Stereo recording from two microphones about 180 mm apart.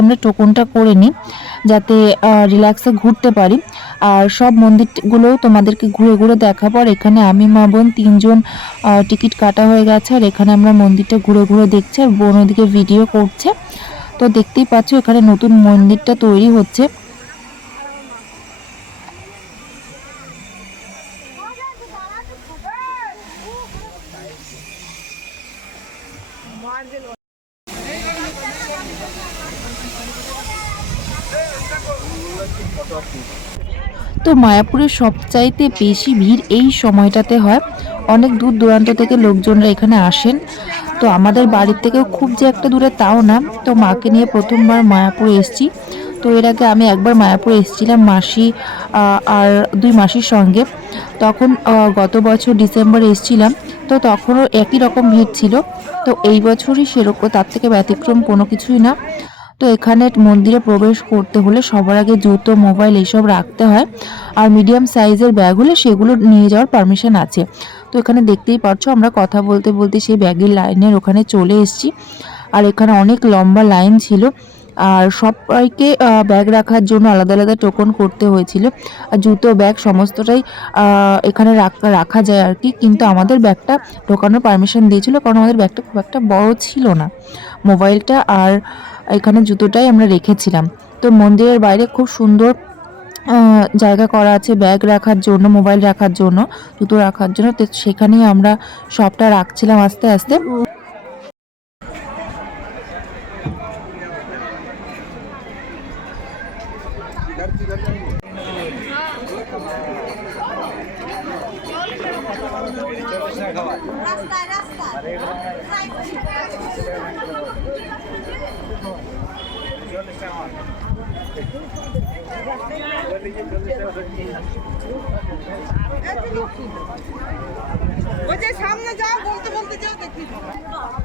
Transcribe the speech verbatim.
আমরা টোকনটা করে নিই যাতে রিল্যাক্সে ঘুরতে পারি। আর সব মন্দিরগুলো তোমাদেরকে ঘুরে ঘুরে দেখাবো। আর এখানে আমি মা বোন তিনজন টিকিট কাটা হয়ে গেছে, আর এখানে আমরা মন্দিরটা ঘুরে ঘুরে দেখছি, আর বোন ওদিকে ভিডিও করছে। তো দেখতেই পাচ্ছ এখানে নতুন মন্দিরটা তৈরি হচ্ছে। তো মায়াপুরে সবচাইতে বেশি ভিড় এই সময়টাতে হয়, অনেক দূর দূরান্ত থেকে লোকজনরা এখানে আসেন। তো আমাদের বাড়ির থেকেও খুব যে একটা দূরে তাও না। তো মাকে নিয়ে প্রথমবার মায়াপুরে এসেছি। তো এর আগে আমি একবার মায়াপুরে এসেছিলাম মাসি আর দুই মাসির সঙ্গে, তখন গত বছর ডিসেম্বরে এসেছিলাম। তো তখনও একই রকম ভিড় ছিল। তো এই বছরই সেরকম, তার থেকে ব্যতিক্রম কোনো কিছুই না। তো এখানে মন্দিরে প্রবেশ করতে হলে সবার আগে জুতো, মোবাইল এসব রাখতে হয়, আর মিডিয়াম সাইজের ব্যাগ হলে সেগুলো নিয়ে যাওয়ার পারমিশন আছে। তো এখানে দেখতেই পাচ্ছ আমরা কথা বলতে বলতে সেই ব্যাগের লাইনের ওখানে চলে এসেছি। আর এখানে অনেক লম্বা লাইন ছিল, আর সবাইকে ব্যাগ রাখার জন্য আলাদা আলাদা টোকন করতে হয়েছিল। আর জুতো, ব্যাগ সমস্তটাই এখানে রাখা যায় আর কি, কিন্তু আমাদের ব্যাগটা ঢোকানোর পারমিশন দিয়েছিল, কারণ আমাদের ব্যাগটা খুব একটা বড় ছিল না। মোবাইলটা আর এখানে জুতোটাই আমরা রেখেছিলাম। তো মন্দিরের বাইরে খুব সুন্দর জায়গা করা আছে ব্যাগ রাখার জন্য, মোবাইল রাখার জন্য, জুতো রাখার জন্য। তো সেখানেই আমরা সবটা রাখছিলাম আস্তে আস্তে। সামনে যাও, বলতে বলতে যাও, দেখি।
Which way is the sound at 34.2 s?
25° left (ahead or behind).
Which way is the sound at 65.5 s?
25° left (ahead or behind).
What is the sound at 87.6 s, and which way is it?
A woman's voice, 20° left (ahead or behind).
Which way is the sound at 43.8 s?
25° left (ahead or behind).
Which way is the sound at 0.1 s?
30° left (ahead or behind).